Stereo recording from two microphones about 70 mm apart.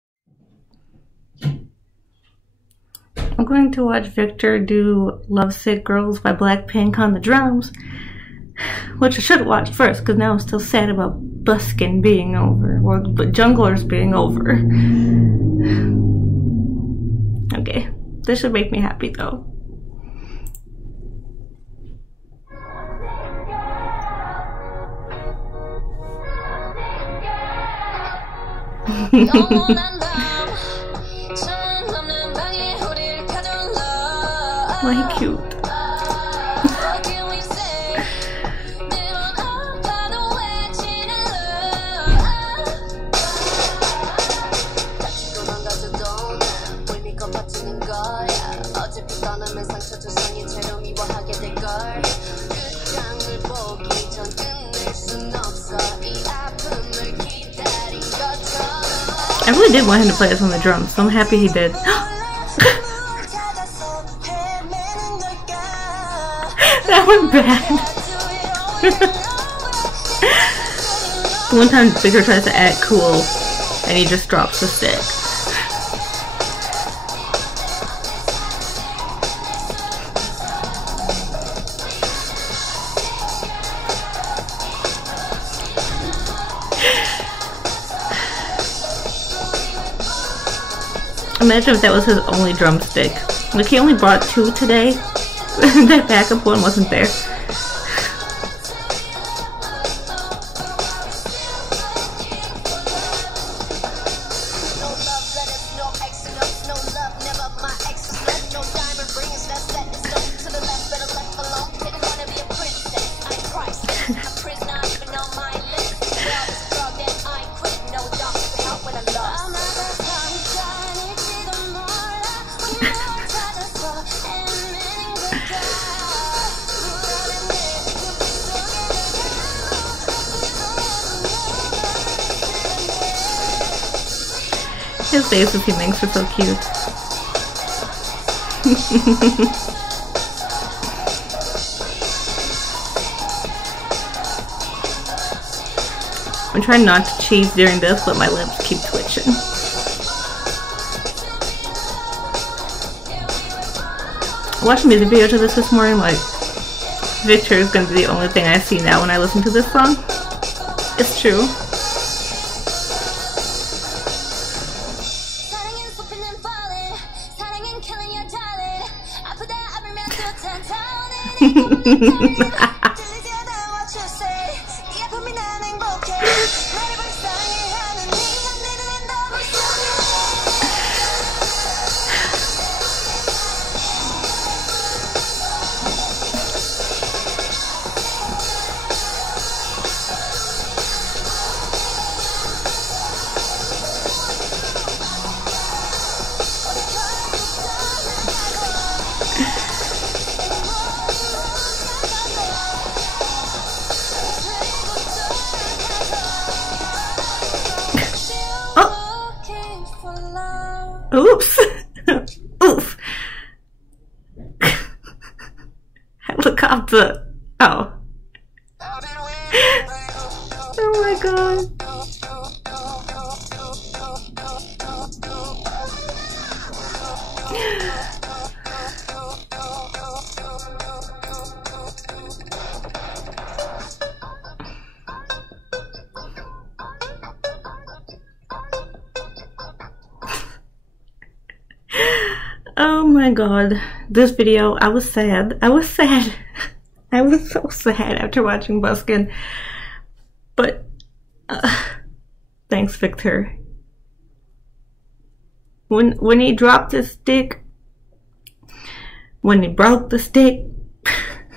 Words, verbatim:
I'm going to watch Victor do Lovesick Girls by Blackpink on the drums, which I should have watched first because now I'm still sad about busking being over, or junglers being over. Okay, this should make me happy though. Why he cute. I really did want him to play this on the drums, so I'm happy he did. That went bad. One time Victor tries to act cool and he just drops the stick. Imagine if that was his only drumstick. Like, he only brought two today. That backup one wasn't there. His faces he makes are so cute. I'm trying not to cheese during this, but my lips keep twitching. I watched a music video to this this morning, like, Victor is gonna be the only thing I see now when I listen to this song. It's true. Oops. Oof. Helicopter. Oh. Oh my god. Oh my god, this video, I was sad. I was sad. I was so sad after watching Buskin. But, uh, thanks, Victor. When, when he dropped his stick, when he broke the stick,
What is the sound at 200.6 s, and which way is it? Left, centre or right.
Music, right.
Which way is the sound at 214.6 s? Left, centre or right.
Centre.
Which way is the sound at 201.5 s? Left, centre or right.
Centre.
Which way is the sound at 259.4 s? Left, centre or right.
Centre.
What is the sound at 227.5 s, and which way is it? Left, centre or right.
Music, centre.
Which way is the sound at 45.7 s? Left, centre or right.
Centre.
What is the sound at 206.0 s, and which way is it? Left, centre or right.
Music, right.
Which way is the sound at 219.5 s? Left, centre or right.
Centre.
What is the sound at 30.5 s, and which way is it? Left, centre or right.
Music, centre.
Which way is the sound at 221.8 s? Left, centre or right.
Right.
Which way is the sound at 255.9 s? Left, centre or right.
Centre.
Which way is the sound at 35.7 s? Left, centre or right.
Right.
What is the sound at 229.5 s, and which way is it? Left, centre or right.
Music, right.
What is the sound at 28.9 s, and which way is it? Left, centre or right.
Speech, centre.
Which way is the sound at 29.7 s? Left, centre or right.
Centre.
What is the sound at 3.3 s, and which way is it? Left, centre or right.
Speech, centre.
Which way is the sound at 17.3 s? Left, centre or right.
Centre.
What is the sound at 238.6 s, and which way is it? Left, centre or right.
Music, right.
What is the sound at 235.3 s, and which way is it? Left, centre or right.
Music, right.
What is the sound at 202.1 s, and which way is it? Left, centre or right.
Music, right.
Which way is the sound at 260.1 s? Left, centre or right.
Centre.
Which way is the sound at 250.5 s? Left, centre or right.
Centre.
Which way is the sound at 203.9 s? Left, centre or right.
Centre.